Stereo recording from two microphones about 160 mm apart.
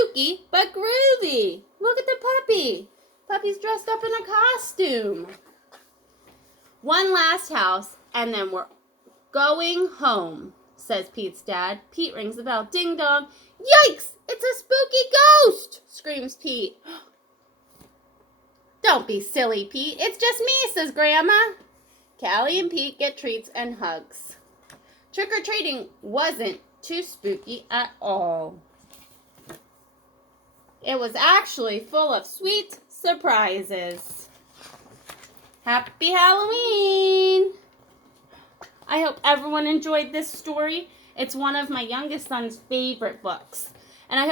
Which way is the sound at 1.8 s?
35° right (ahead or behind).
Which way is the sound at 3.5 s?
25° right (ahead or behind).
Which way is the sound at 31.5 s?
70° right (ahead or behind).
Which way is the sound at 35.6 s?
25° right (ahead or behind).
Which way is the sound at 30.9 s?
30° right (ahead or behind).